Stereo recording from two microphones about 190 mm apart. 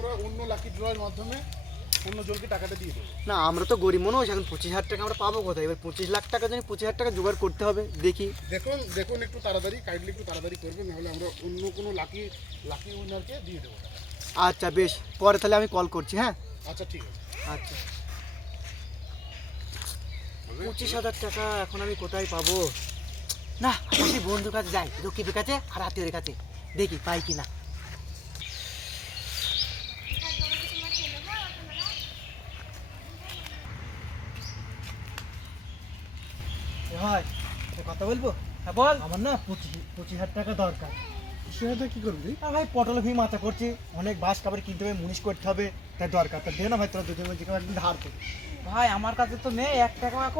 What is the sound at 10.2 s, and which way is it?
Speech, 45° right (ahead or behind).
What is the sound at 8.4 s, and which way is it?
Speech, 55° right (ahead or behind).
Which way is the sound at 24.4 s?
Centre (ahead or behind).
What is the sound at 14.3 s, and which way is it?
Speech, centre (ahead or behind).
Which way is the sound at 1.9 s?
60° right (ahead or behind).